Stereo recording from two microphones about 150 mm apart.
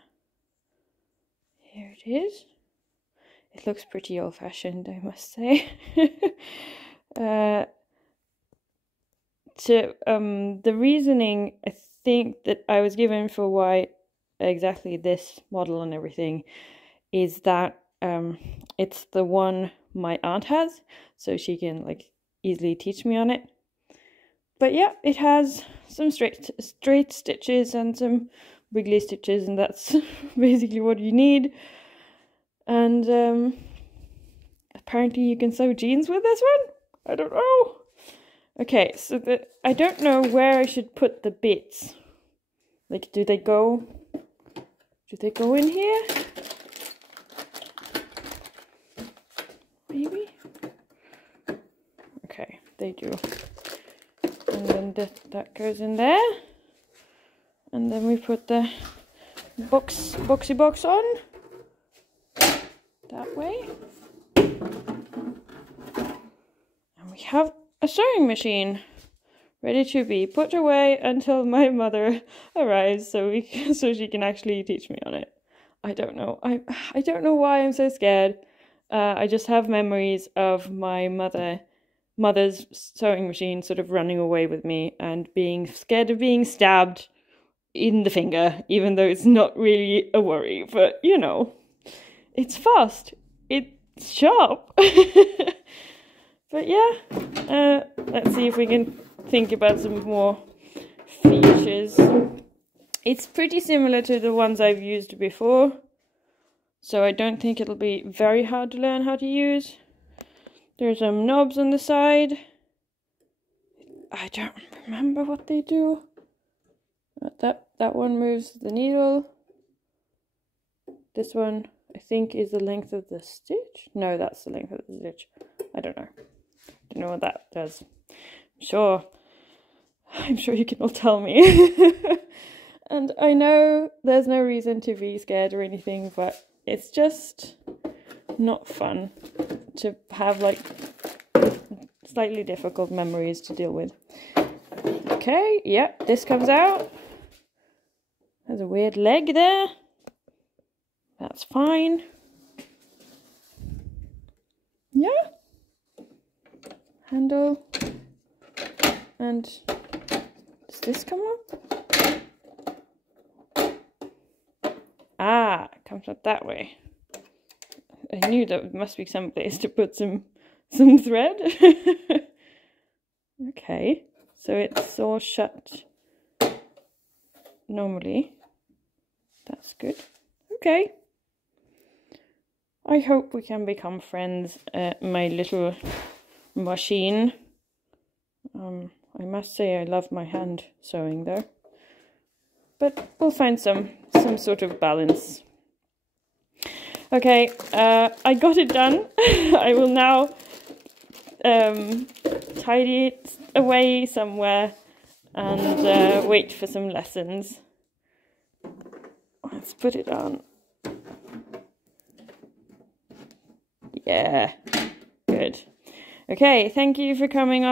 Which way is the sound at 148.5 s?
30° right (ahead or behind).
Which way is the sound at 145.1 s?
25° right (ahead or behind).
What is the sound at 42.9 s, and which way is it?
Speech, 20° right (ahead or behind).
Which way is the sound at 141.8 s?
15° right (ahead or behind).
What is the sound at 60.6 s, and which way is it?
Speech, 20° left (ahead or behind).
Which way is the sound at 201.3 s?
10° right (ahead or behind).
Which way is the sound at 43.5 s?
20° right (ahead or behind).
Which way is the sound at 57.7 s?
Centre (ahead or behind).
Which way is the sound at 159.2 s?
20° right (ahead or behind).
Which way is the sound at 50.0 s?
5° right (ahead or behind).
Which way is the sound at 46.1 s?
45° right (ahead or behind).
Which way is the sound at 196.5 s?
10° right (ahead or behind).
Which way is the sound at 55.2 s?
10° right (ahead or behind).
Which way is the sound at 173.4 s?
10° right (ahead or behind).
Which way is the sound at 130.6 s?
15° right (ahead or behind).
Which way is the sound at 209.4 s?
15° right (ahead or behind).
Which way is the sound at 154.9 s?
40° right (ahead or behind).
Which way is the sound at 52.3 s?
5° right (ahead or behind).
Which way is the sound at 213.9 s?
20° right (ahead or behind).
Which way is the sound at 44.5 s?
20° right (ahead or behind).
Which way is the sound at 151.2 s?
5° right (ahead or behind).